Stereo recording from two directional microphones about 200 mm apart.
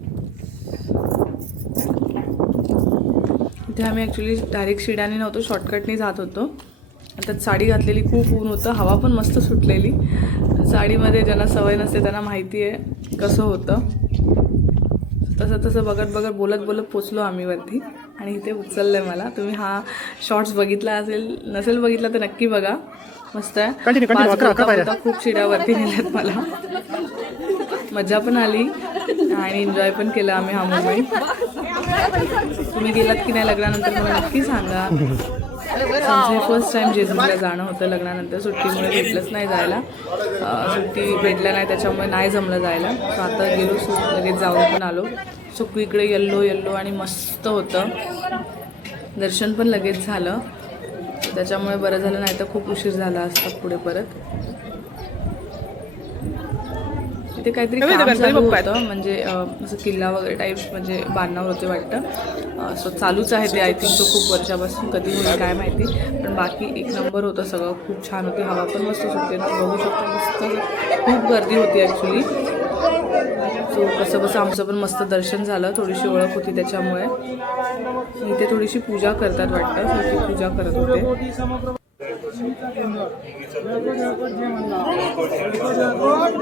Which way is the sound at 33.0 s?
10° left (ahead or behind).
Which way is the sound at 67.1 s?
5° left (ahead or behind).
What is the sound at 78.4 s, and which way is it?
Speech, 10° left (ahead or behind).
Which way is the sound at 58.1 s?
20° right (ahead or behind).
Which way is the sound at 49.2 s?
10° left (ahead or behind).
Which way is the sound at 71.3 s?
5° left (ahead or behind).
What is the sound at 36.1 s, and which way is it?
Speech, 5° left (ahead or behind).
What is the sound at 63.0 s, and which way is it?
A woman's voice, 10° left (ahead or behind).